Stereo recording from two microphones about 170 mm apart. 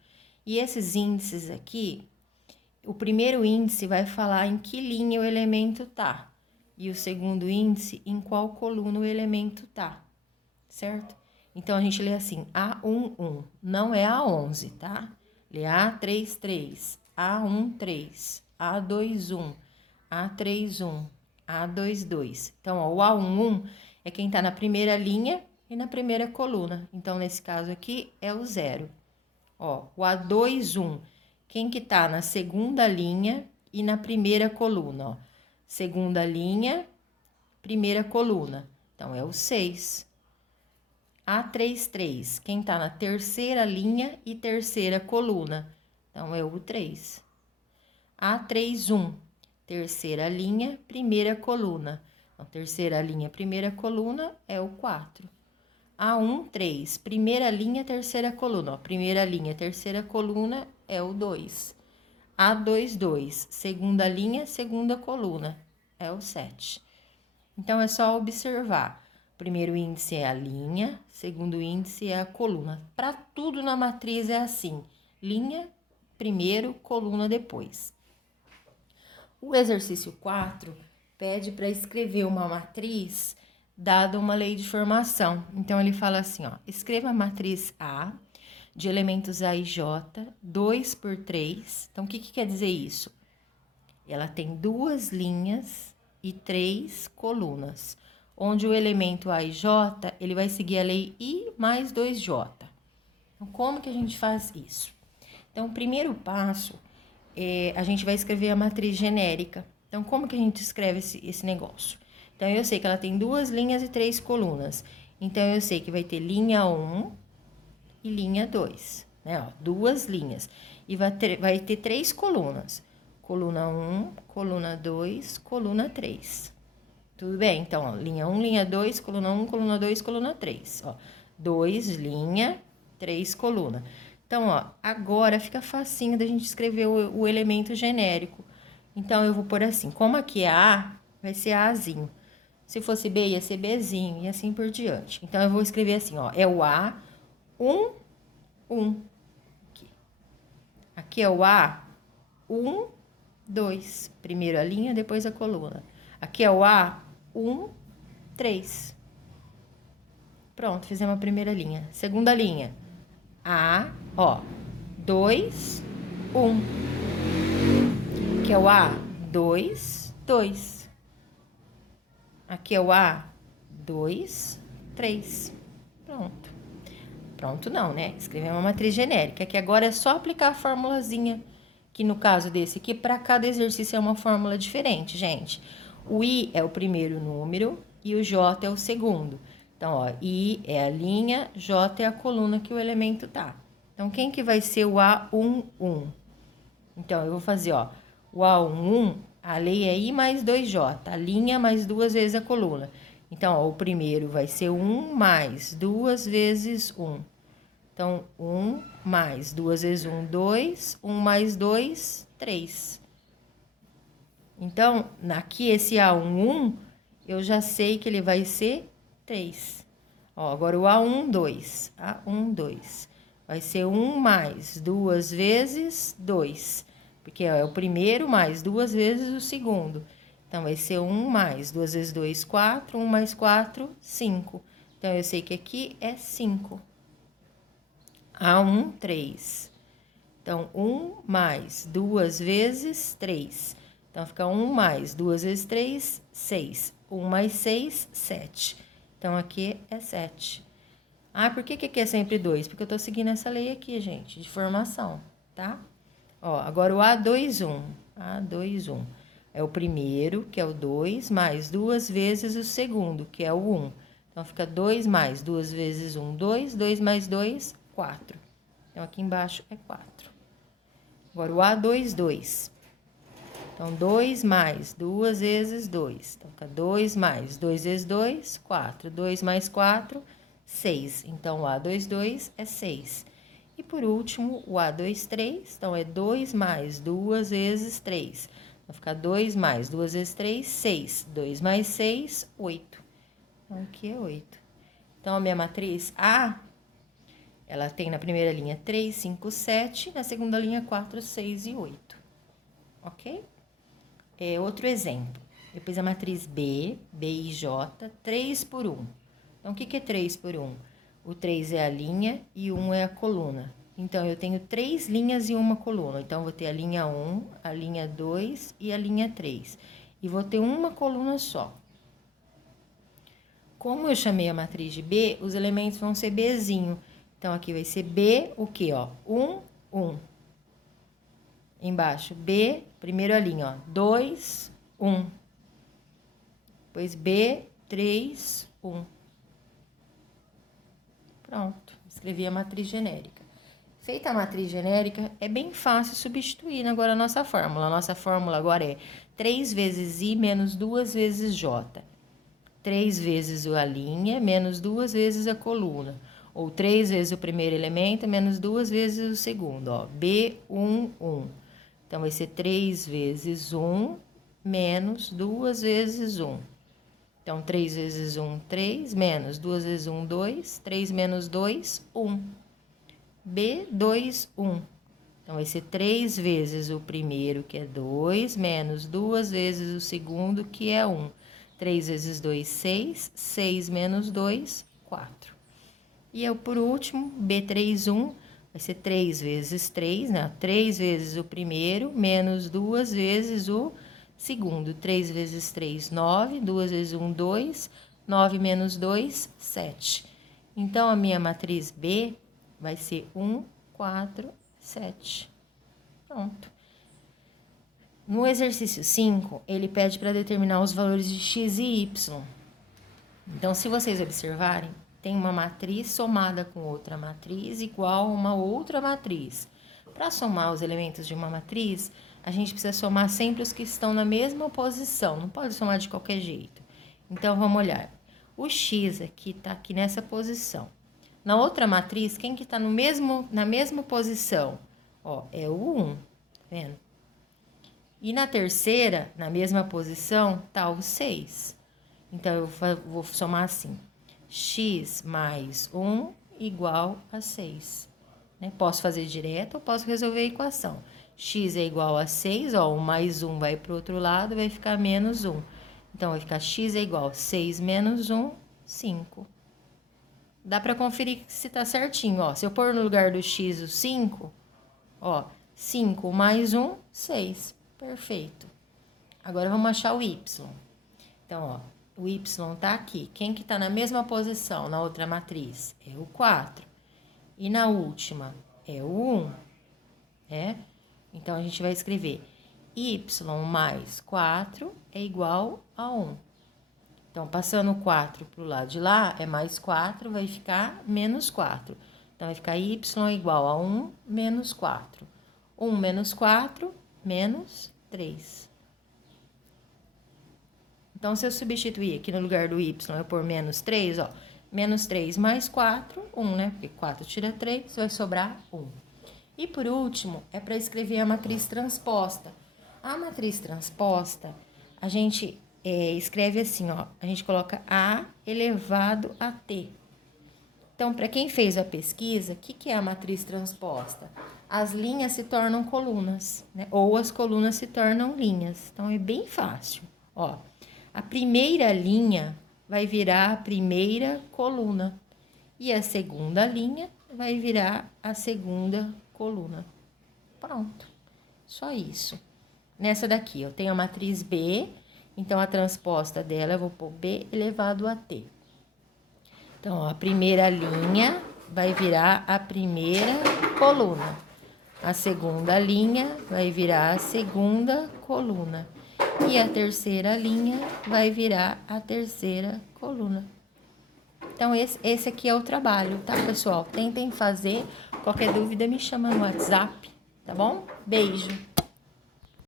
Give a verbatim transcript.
E esses índices aqui, o primeiro índice vai falar em que linha o elemento tá, e o segundo índice em qual coluna o elemento tá, certo? Então, a gente lê assim, A um um, não é A onze, tá? Lê A três três, A um três, A dois um, A três um, A dois dois. Então, ó, o A um um é quem tá na primeira linha e na primeira coluna. Então, nesse caso aqui, é o zero. Ó, o A dois um, quem que tá na segunda linha e na primeira coluna, ó. Segunda linha, primeira coluna. Então, é o seis. A três três, quem tá na terceira linha e terceira coluna. Então, é o três. A três um, terceira linha, primeira coluna. Então, terceira linha, primeira coluna, é o quatro. A um três, primeira linha, terceira coluna. Ó, primeira linha, terceira coluna, é o dois. A dois dois, segunda linha, segunda coluna, é o sete. Então, é só observar. Primeiro índice é a linha, segundo índice é a coluna. Para tudo na matriz é assim, linha primeiro, coluna depois. O exercício quatro pede para escrever uma matriz dada uma lei de formação. Então, ele fala assim, ó, escreva a matriz A de elementos A e J, dois por três. Então, o que, que quer dizer isso? Ela tem duas linhas e três colunas, onde o elemento A e J, ele vai seguir a lei I mais dois J. Então, como que a gente faz isso? Então, o primeiro passo, é, a gente vai escrever a matriz genérica. Então, como que a gente escreve esse, esse negócio? Então, eu sei que ela tem duas linhas e três colunas. Então, eu sei que vai ter linha um e linha dois, né? Ó, duas linhas. E vai ter, vai ter três colunas. Coluna um, coluna dois, coluna três. Tudo bem? Então, ó, linha um, linha dois, coluna um, coluna dois, coluna três. Ó, dois, linha, três, coluna. Então, ó, agora fica facinho da gente escrever o, o elemento genérico. Então, eu vou pôr assim, como aqui é A, vai ser Azinho. Se fosse B, ia ser Bzinho, e assim por diante. Então, eu vou escrever assim, ó, é o A um, um. Aqui, aqui é o A um, dois. Primeiro a linha, depois a coluna. Aqui é o A um, três. Pronto, fizemos a primeira linha. Segunda linha. A, ó, dois, um. Aqui é o A, dois, dois. Aqui é o A, dois, três. Pronto. Pronto não, né? Escrevemos uma matriz genérica, que agora é só aplicar a formulazinha, que no caso desse aqui, para cada exercício é uma fórmula diferente, gente. O I é o primeiro número e o J é o segundo. Então, ó, I é a linha, J é a coluna que o elemento tá. Então, quem que vai ser o A um, um? Então, eu vou fazer, ó, o A um, um, a lei é I mais dois J, a linha mais duas vezes a coluna. Então, ó, o primeiro vai ser um mais duas vezes um. Então, um mais duas vezes um, dois, um mais dois, três. Então, aqui esse A um, um, eu já sei que ele vai ser três. Ó, agora o A um, dois. A um, dois. Vai ser um mais duas vezes dois. Porque ó, é o primeiro mais duas vezes o segundo. Então, vai ser um mais duas vezes dois, quatro. um mais quatro, cinco. Então, eu sei que aqui é cinco. A um, três. Então, um mais duas vezes três. Então, fica um mais duas vezes três, seis. um mais seis, sete. Então, aqui é sete. Ah, por que que aqui é sempre dois? Porque eu tô seguindo essa lei aqui, gente, de formação, tá? Ó, agora o A dois, um. A dois, um. É o primeiro, que é o dois, mais duas vezes o segundo, que é o um. Então, fica dois mais duas vezes um, dois. dois mais dois, quatro. Então, aqui embaixo é quatro. Agora, o A dois, dois. Então, dois mais duas vezes dois. Então, fica dois mais dois vezes dois, quatro. dois mais quatro, seis. Então, o A dois, dois é seis. E, por último, o A dois, três. Então, é dois mais duas vezes três. Vai ficar dois mais duas vezes três, seis. dois mais seis, oito. Então, aqui é oito. Então, a minha matriz A, ela tem na primeira linha três, cinco, sete. Na segunda linha, quatro, seis e oito. ok? É, outro exemplo. Depois a matriz B, B e J, três por um. Então, o que, que é três por um? O três é a linha e um é a coluna. Então, eu tenho três linhas e uma coluna. Então, eu vou ter a linha um, a linha dois e a linha três. E vou ter uma coluna só. Como eu chamei a matriz de B, os elementos vão ser Bzinho. Então, aqui vai ser B, o quê, ó? um, um. Embaixo, B, primeiro a linha, ó. dois, um. Depois B, três, um. Pronto, escrevi a matriz genérica. Feita a matriz genérica, é bem fácil substituir agora a nossa fórmula. A nossa fórmula agora é três vezes I menos duas vezes J. três vezes a linha menos duas vezes a coluna. Ou três vezes o primeiro elemento menos duas vezes o segundo. Ó, B um, um. Então, vai ser três vezes um menos duas vezes um. Então, três vezes um, três, menos duas vezes um, dois, três menos dois, um. B dois, um. Então, vai ser três vezes o primeiro, que é dois, menos duas vezes o segundo, que é um. três vezes dois, seis, seis menos dois, quatro. E eu, por último, B três, um, vai ser três vezes três, né? três vezes o primeiro, menos duas vezes o segundo. três vezes três, nove, duas vezes um, dois, nove menos dois, sete. Então, a minha matriz B vai ser um, quatro, sete. Pronto. No exercício cinco, ele pede para determinar os valores de x e y. Então, se vocês observarem, tem uma matriz somada com outra matriz igual a uma outra matriz. Para somar os elementos de uma matriz, a gente precisa somar sempre os que estão na mesma posição, não pode somar de qualquer jeito. Então, vamos olhar. O x aqui está aqui nessa posição. Na outra matriz, quem que está no mesmo, na mesma posição? Ó, é o um, tá vendo? E na terceira, na mesma posição, tá o seis. Então, eu vou somar assim. X mais um igual a seis. Né? Posso fazer direto ou posso resolver a equação. X é igual a seis, ó, o mais um vai para o outro lado, vai ficar menos um. Então, vai ficar x é igual a seis menos um, cinco. Dá para conferir se tá certinho, ó. Se eu pôr no lugar do x o cinco, ó, cinco mais um, seis. Perfeito. Agora, vamos achar o y. Então, ó, o y tá aqui. Quem que tá na mesma posição na outra matriz? É o quatro. E na última, é o um, né? Então, a gente vai escrever y mais quatro é igual a um. Então, passando o quatro para o lado de lá, é mais quatro, vai ficar menos quatro. Então, vai ficar y igual a um menos quatro. um menos quatro, menos três. Então, se eu substituir aqui no lugar do y, eu pôr menos três, ó. Menos três mais quatro, um, né? Porque quatro tira três, vai sobrar um. E, por último, é para escrever a matriz transposta. A matriz transposta, a gente... É, escreve assim, ó, a gente coloca A elevado a T. Então, para quem fez a pesquisa, o que, que é a matriz transposta? As linhas se tornam colunas, né? Ou as colunas se tornam linhas. Então, é bem fácil. Ó, a primeira linha vai virar a primeira coluna. E a segunda linha vai virar a segunda coluna. Pronto. Só isso. Nessa daqui, eu tenho a matriz B... Então, a transposta dela, eu vou pôr B elevado a T. Então, ó, a primeira linha vai virar a primeira coluna. A segunda linha vai virar a segunda coluna. E a terceira linha vai virar a terceira coluna. Então, esse, esse aqui é o trabalho, tá, pessoal? Tentem fazer. Qualquer dúvida, me chama no WhatsApp, tá bom? Beijo!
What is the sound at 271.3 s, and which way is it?
Speech, 40° left (ahead or behind).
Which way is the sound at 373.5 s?
40° left (ahead or behind).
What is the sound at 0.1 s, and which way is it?
A woman's voice, 35° left (ahead or behind).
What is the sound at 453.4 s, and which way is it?
A woman's voice, 40° left (ahead or behind).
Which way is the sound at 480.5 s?
35° left (ahead or behind).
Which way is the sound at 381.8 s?
35° left (ahead or behind).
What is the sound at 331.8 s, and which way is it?
A woman's voice, 40° left (ahead or behind).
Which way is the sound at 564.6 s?
30° left (ahead or behind).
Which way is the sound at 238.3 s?
40° left (ahead or behind).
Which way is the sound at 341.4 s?
40° left (ahead or behind).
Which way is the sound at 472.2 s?
35° left (ahead or behind).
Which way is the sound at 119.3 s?
40° left (ahead or behind).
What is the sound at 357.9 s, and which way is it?
A woman's voice, 35° left (ahead or behind).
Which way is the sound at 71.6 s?
35° left (ahead or behind).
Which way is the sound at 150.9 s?
40° left (ahead or behind).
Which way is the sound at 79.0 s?
25° left (ahead or behind).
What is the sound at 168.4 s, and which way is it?
A woman's voice, 40° left (ahead or behind).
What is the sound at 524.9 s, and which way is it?
A woman's voice, 25° left (ahead or behind).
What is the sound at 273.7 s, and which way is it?
Speech, 40° left (ahead or behind).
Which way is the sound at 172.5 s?
40° left (ahead or behind).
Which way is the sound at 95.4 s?
45° left (ahead or behind).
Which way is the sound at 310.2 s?
40° left (ahead or behind).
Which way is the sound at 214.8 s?
40° left (ahead or behind).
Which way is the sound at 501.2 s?
35° left (ahead or behind).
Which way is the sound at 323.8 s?
40° left (ahead or behind).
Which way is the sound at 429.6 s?
40° left (ahead or behind).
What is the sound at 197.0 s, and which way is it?
A woman's voice, 35° left (ahead or behind).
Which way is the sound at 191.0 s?
35° left (ahead or behind).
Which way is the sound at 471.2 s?
40° left (ahead or behind).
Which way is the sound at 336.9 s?
40° left (ahead or behind).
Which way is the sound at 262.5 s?
40° left (ahead or behind).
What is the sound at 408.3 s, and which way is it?
A woman's voice, 35° left (ahead or behind).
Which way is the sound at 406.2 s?
35° left (ahead or behind).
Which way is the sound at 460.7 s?
35° left (ahead or behind).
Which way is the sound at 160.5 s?
40° left (ahead or behind).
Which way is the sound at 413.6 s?
35° left (ahead or behind).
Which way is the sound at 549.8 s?
35° left (ahead or behind).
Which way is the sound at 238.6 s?
40° left (ahead or behind).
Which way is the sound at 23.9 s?
35° left (ahead or behind).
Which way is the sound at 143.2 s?
30° left (ahead or behind).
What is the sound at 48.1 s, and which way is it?
A woman's voice, 35° left (ahead or behind).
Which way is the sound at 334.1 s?
35° left (ahead or behind).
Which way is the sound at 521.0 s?
35° left (ahead or behind).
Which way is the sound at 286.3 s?
40° left (ahead or behind).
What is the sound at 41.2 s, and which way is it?
Speech, 35° left (ahead or behind).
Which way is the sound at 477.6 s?
35° left (ahead or behind).